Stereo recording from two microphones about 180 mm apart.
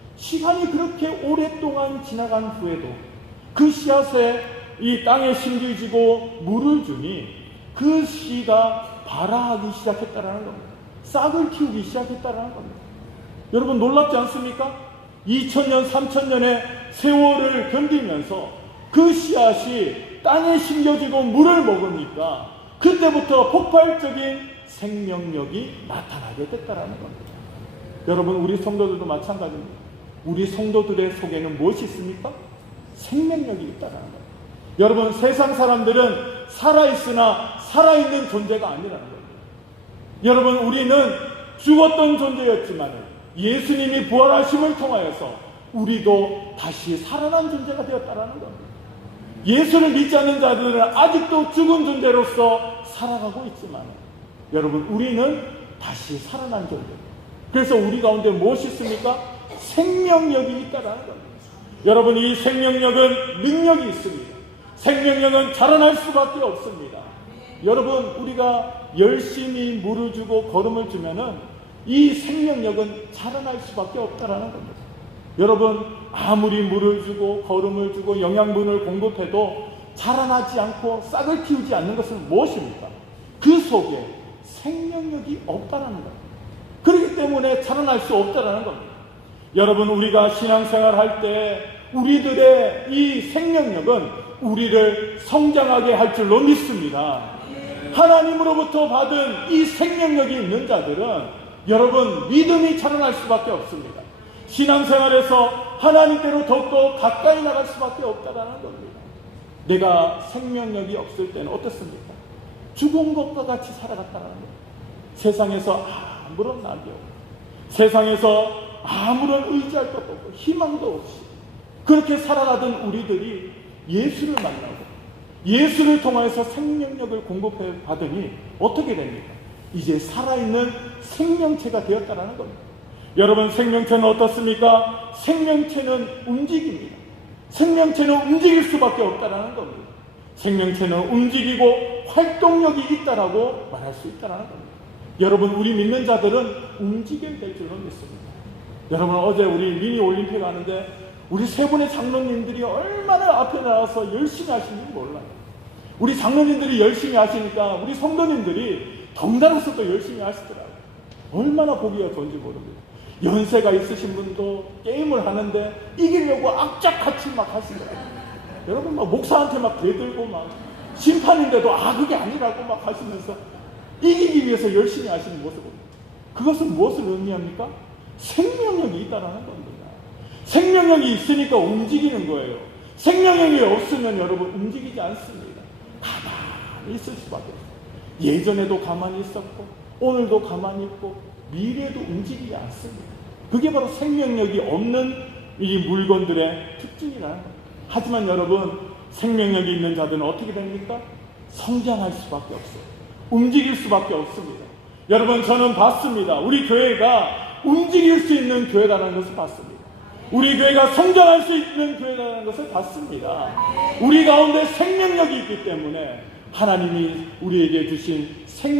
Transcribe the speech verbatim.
시간이 그렇게 오랫동안 지나간 후에도 그 씨앗에 이 땅에 심기 지고 물을 주니 그 씨가 발아하기 시작했다라는 겁니다. 싹을 틔우기 시작했다라는 겁니다. 여러분 놀랍지 않습니까? 이천 년, 삼천 년의 세월을 견디면서 그 씨앗이 땅에 심겨지고 물을 먹으니까 그때부터 폭발적인 생명력이 나타나게 됐다라는 겁니다. 여러분 우리 성도들도 마찬가지입니다. 우리 성도들의 속에는 무엇이 있습니까? 생명력이 있다라는 겁니다. 여러분 세상 사람들은 살아있으나 살아있는 존재가 아니라는 겁니다. 여러분 우리는 죽었던 존재였지만 예수님이 부활하심을 통하여서 우리도 다시 살아난 존재가 되었다라는 겁니다. 예수를 믿지 않는 자들은 아직도 죽은 존재로서 살아가고 있지만 여러분 우리는 다시 살아난 존재. 그래서 우리 가운데 무엇이 있습니까? 생명력이 있다라는 겁니다. 여러분 이 생명력은 능력이 있습니다. 생명력은 자라날 수밖에 없습니다. 여러분 우리가 열심히 물을 주고 거름을 주면은 이 생명력은 자라날 수밖에 없다라는 겁니다. 여러분 아무리 물을 주고 거름을 주고 영양분을 공급해도 자라나지 않고 싹을 틔우지 않는 것은 무엇입니까? 그 속에 생명력이 없다라는 겁니다. 그렇기 때문에 자라날 수 없다라는 겁니다. 여러분 우리가 신앙생활 할 때 우리들의 이 생명력은 우리를 성장하게 할 줄로 믿습니다. 하나님으로부터 받은 이 생명력이 있는 자들은 여러분 믿음이 자라날 수밖에 없습니다. 신앙생활에서 하나님께로 더욱더 가까이 나갈 수밖에 없다라는 겁니다. 내가 생명력이 없을 때는 어떻습니까? 죽은 것과 같이 살아갔다는 겁니다. 세상에서 아무런 낙이 없고 세상에서 아무런 의지할 것도 없고 희망도 없이 그렇게 살아가던 우리들이 예수를 만나고 예수를 통해서 생명력을 공급해 받으니 어떻게 됩니까? 이제 살아있는 생명체가 되었다는 겁니다. 여러분 생명체는 어떻습니까? 생명체는 움직입니다. 생명체는 움직일 수밖에 없다는 겁니다. 생명체는 움직이고 활동력이 있다라고 말할 수 있다는 겁니다. 여러분 우리 믿는 자들은 움직여야 될 줄로 믿습니다. 여러분 어제 우리 미니 올림픽 하는데 우리 세 분의 장로님들이 얼마나 앞에 나와서 열심히 하시는지 몰라요. 우리 장로님들이 열심히 하시니까 우리 성도님들이 덩달아서 또 열심히 하시더라고요. 얼마나 보기가 좋은지 모릅니다. 연세가 있으신 분도 게임을 하는데 이기려고 악착같이 막 하시더라고요. 여러분 막 목사한테 막 대들고 막 심판인데도 아 그게 아니라고 막 하시면서 이기기 위해서 열심히 하시는 모습을 그것은 무엇을 의미합니까? 생명력이 있다는 겁니다. 생명력이 있으니까 움직이는 거예요. 생명력이 없으면 여러분 움직이지 않습니다. 가만히 있을 수밖에 없어요. 예전에도 가만히 있었고 오늘도 가만히 있고 미래에도 움직이지 않습니다. 그게 바로 생명력이 없는 이 물건들의 특징이라는 겁니다. 하지만 여러분 생명력이 있는 자들은 어떻게 됩니까? 성장할 수밖에 없어요. 움직일 수밖에 없습니다. 여러분 저는 봤습니다. 우리 교회가 움직일 수 있는 교회라는 것을 봤습니다. 우리 교회가 성장할 수 있는 교회라는 것을 봤습니다. 우리 가운데 생명력이 있기 때문에 하나님이 우리에게 주신 생명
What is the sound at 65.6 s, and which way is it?
A man's voice, 30° right (ahead or behind).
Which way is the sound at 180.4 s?
35° right (ahead or behind).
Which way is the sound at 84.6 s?
35° right (ahead or behind).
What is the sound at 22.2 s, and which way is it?
A man's voice, 30° right (ahead or behind).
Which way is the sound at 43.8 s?
30° right (ahead or behind).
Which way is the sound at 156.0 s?
30° right (ahead or behind).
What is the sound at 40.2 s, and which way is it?
A man's voice, 30° right (ahead or behind).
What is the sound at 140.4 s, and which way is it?
Speech, 35° right (ahead or behind).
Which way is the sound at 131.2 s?
30° right (ahead or behind).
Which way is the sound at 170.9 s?
30° right (ahead or behind).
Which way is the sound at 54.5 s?
35° right (ahead or behind).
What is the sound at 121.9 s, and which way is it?
A man's voice, 30° right (ahead or behind).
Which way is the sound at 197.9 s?
30° right (ahead or behind).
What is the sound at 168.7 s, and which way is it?
A woman's voice, 30° right (ahead or behind).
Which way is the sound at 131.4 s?
35° right (ahead or behind).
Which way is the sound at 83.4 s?
30° right (ahead or behind).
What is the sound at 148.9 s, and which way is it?
Speech, 30° right (ahead or behind).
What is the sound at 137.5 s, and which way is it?
Speech, 35° right (ahead or behind).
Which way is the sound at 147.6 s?
35° right (ahead or behind).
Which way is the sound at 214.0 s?
30° right (ahead or behind).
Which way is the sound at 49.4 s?
30° right (ahead or behind).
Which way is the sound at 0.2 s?
35° right (ahead or behind).